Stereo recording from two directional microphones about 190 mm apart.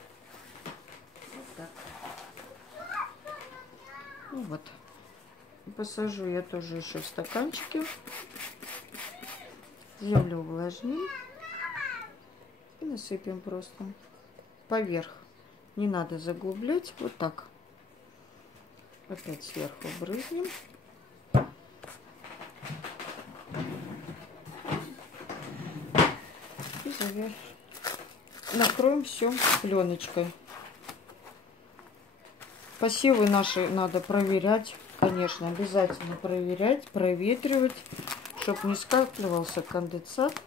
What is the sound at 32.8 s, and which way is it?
Speech, 25° left (ahead or behind).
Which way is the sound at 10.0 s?
20° left (ahead or behind).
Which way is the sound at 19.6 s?
Centre (ahead or behind).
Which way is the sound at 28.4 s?
20° left (ahead or behind).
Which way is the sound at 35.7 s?
25° left (ahead or behind).